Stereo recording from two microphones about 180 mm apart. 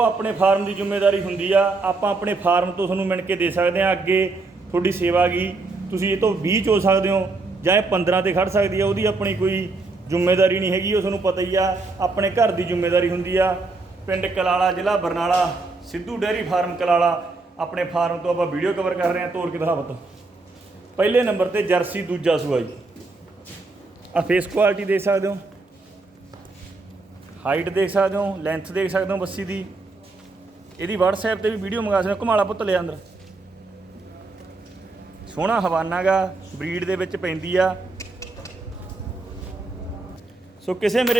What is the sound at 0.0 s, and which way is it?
A man's voice, 10° right (ahead or behind).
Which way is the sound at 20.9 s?
10° right (ahead or behind).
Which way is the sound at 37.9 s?
15° left (ahead or behind).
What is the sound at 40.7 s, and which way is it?
A man's voice, centre (ahead or behind).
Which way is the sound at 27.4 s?
10° right (ahead or behind).